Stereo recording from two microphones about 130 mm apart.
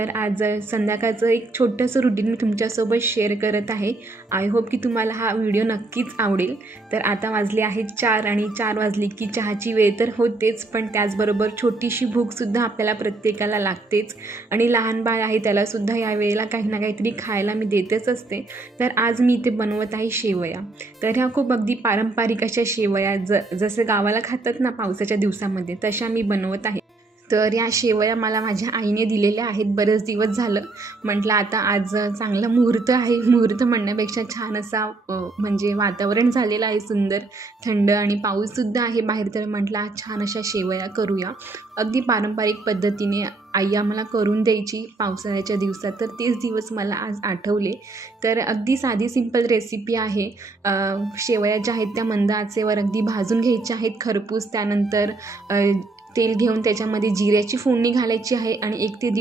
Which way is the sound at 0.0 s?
20° right (ahead or behind).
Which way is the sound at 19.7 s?
20° right (ahead or behind).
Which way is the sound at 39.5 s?
25° right (ahead or behind).